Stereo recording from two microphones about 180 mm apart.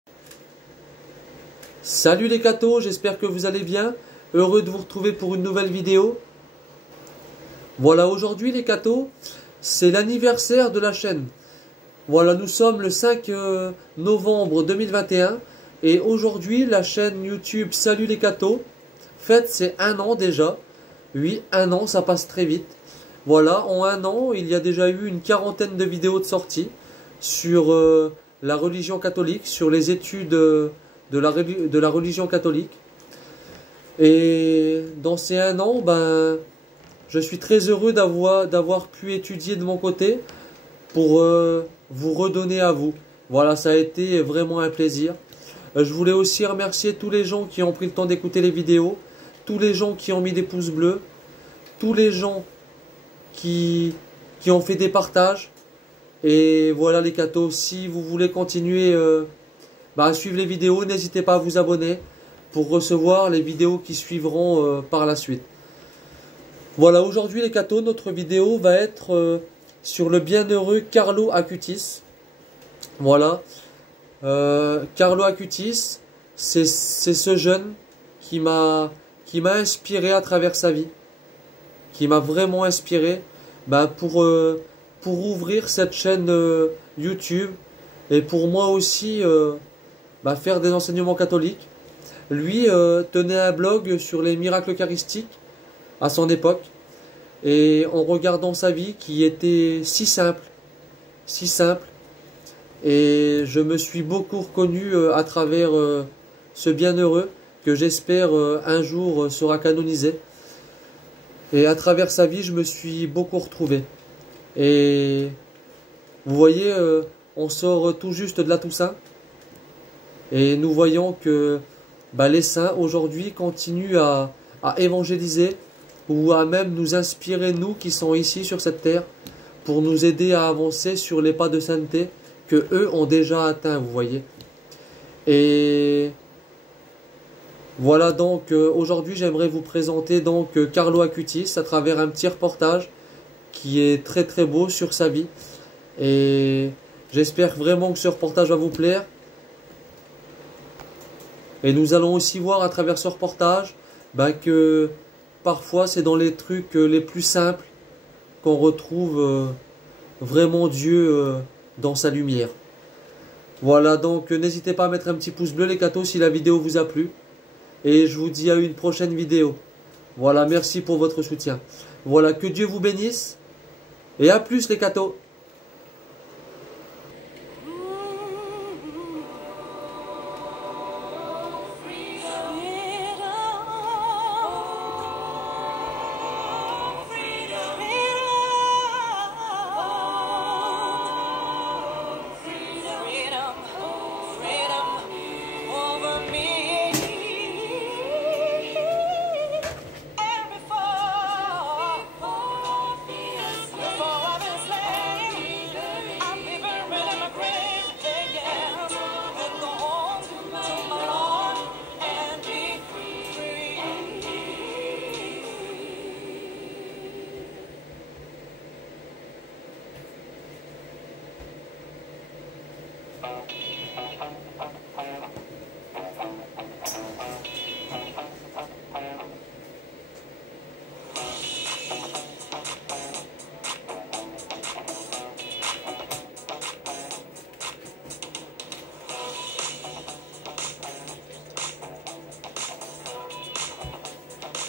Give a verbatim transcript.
Salut les cathos, j'espère que vous allez bien. Heureux de vous retrouver pour une nouvelle vidéo. Voilà, aujourd'hui les cathos, c'est l'anniversaire de la chaîne. Voilà, nous sommes le cinq novembre deux mille vingt et un. Et aujourd'hui, la chaîne YouTube Salut les cathos fête c'est un an déjà. Oui, un an, ça passe très vite. Voilà, en un an, il y a déjà eu une quarantaine de vidéos de sortie sur euh, la religion catholique, sur les études euh, de, la, de la religion catholique. Et dans ces un an, ben, je suis très heureux d'avoir d'avoir pu étudier de mon côté pour euh, vous redonner à vous. Voilà, ça a été vraiment un plaisir. Euh, je voulais aussi remercier tous les gens qui ont pris le temps d'écouter les vidéos, tous les gens qui ont mis des pouces bleus, tous les gens qui, qui ont fait des partages. Et voilà les cathos, si vous voulez continuer euh, bah, à suivre les vidéos, n'hésitez pas à vous abonner pour recevoir les vidéos qui suivront euh, par la suite. Voilà, aujourd'hui les cathos, notre vidéo va être euh, sur le bienheureux Carlo Acutis. Voilà, euh, Carlo Acutis, c'est ce jeune qui m'a qui m'a inspiré à travers sa vie, qui m'a vraiment inspiré bah, pour, euh, pour ouvrir cette chaîne euh, YouTube et pour moi aussi euh, bah, faire des enseignements catholiques. Lui euh, tenait un blog sur les miracles eucharistiques à son époque, et en regardant sa vie qui était si simple, si simple, et je me suis beaucoup reconnu euh, à travers euh, ce bienheureux que j'espère euh, un jour euh, sera canonisé. Et à travers sa vie, je me suis beaucoup retrouvé. Et vous voyez, euh, on sort tout juste de la Toussaint, et nous voyons que bah, les saints aujourd'hui continuent à, à évangéliser, ou à même nous inspirer, nous qui sommes ici sur cette terre, pour nous aider à avancer sur les pas de sainteté que eux ont déjà atteints, vous voyez. Et voilà, donc euh, aujourd'hui j'aimerais vous présenter donc euh, Carlo Acutis à travers un petit reportage qui est très très beau sur sa vie. Et j'espère vraiment que ce reportage va vous plaire. Et nous allons aussi voir à travers ce reportage ben, que parfois c'est dans les trucs euh, les plus simples qu'on retrouve euh, vraiment Dieu euh, dans sa lumière. Voilà, donc euh, n'hésitez pas à mettre un petit pouce bleu les cathos si la vidéo vous a plu. Et je vous dis à une prochaine vidéo. Voilà, merci pour votre soutien. Voilà, que Dieu vous bénisse. Et à plus les cathos.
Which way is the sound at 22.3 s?
15° left (ahead or behind).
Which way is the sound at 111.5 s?
15° left (ahead or behind).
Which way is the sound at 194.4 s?
10° right (ahead or behind).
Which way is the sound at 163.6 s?
15° left (ahead or behind).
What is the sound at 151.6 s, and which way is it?
Speech, 15° left (ahead or behind).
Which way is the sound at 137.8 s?
15° left (ahead or behind).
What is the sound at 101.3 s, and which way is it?
Speech, 15° left (ahead or behind).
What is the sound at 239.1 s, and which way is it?
Music, 10° right (ahead or behind).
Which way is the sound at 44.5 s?
15° left (ahead or behind).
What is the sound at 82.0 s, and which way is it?
Speech, 10° left (ahead or behind).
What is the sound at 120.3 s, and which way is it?
Speech, 15° left (ahead or behind).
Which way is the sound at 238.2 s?
10° right (ahead or behind).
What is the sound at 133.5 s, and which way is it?
Speech, 15° left (ahead or behind).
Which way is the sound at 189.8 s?
10° right (ahead or behind).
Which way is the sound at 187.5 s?
40° right (ahead or behind).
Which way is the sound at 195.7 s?
10° right (ahead or behind).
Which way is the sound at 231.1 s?
10° right (ahead or behind).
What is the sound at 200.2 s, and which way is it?
Music, 10° right (ahead or behind).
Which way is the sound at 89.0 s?
15° left (ahead or behind).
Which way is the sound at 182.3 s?
10° right (ahead or behind).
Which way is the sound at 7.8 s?
15° left (ahead or behind).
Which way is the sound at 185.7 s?
10° right (ahead or behind).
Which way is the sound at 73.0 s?
15° left (ahead or behind).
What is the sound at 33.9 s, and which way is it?
Speech, 15° left (ahead or behind).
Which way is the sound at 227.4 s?
10° right (ahead or behind).